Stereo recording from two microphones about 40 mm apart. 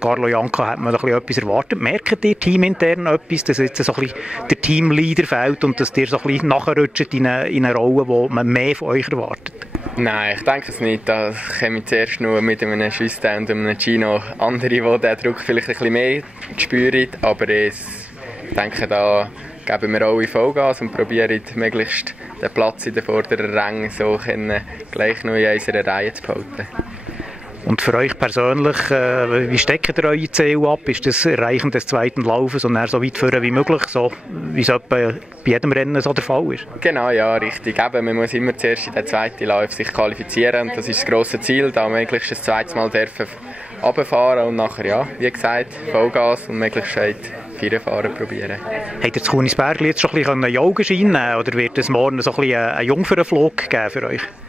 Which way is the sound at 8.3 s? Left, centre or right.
Right.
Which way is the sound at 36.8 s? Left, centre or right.
Right.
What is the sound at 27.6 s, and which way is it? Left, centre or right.
Speech, right.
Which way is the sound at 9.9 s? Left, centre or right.
Right.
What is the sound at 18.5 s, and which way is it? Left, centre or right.
Speech, right.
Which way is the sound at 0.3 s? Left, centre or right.
Right.